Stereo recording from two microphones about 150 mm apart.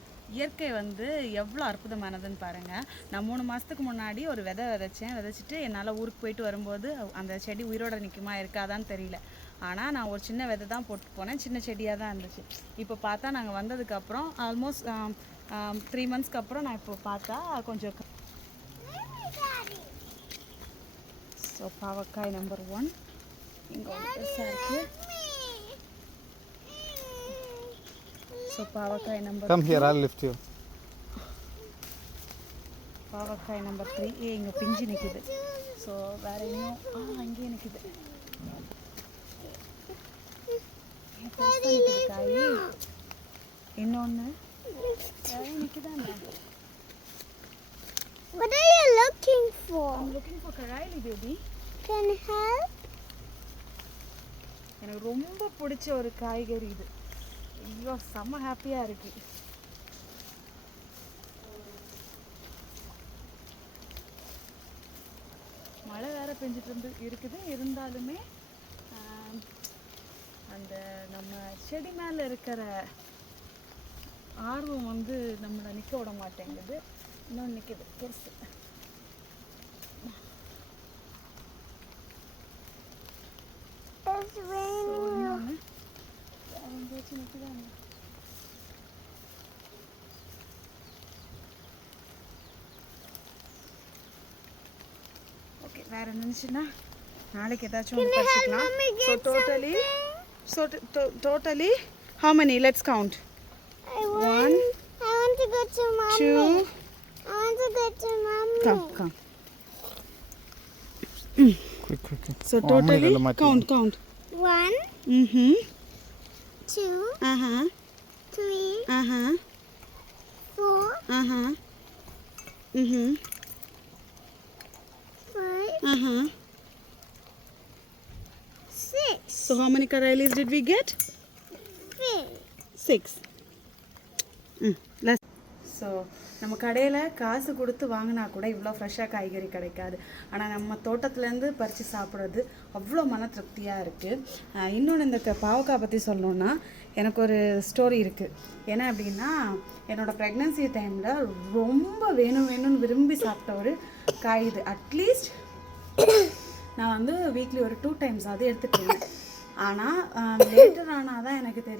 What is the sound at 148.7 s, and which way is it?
A woman's voice, 15° right (ahead or behind).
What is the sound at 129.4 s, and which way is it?
Speech, 45° right (ahead or behind).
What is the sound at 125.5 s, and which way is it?
Speech, 30° right (ahead or behind).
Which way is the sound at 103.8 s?
5° right (ahead or behind).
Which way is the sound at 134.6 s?
20° right (ahead or behind).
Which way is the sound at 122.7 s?
40° right (ahead or behind).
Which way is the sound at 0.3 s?
10° right (ahead or behind).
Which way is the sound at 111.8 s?
55° right (ahead or behind).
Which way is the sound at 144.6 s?
40° right (ahead or behind).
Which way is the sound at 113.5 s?
60° right (ahead or behind).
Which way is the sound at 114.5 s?
60° right (ahead or behind).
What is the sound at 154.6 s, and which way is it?
A woman's voice, 20° right (ahead or behind).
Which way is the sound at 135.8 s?
10° right (ahead or behind).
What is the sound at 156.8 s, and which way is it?
A woman's voice, 25° right (ahead or behind).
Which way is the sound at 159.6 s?
20° right (ahead or behind).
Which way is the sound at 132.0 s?
15° right (ahead or behind).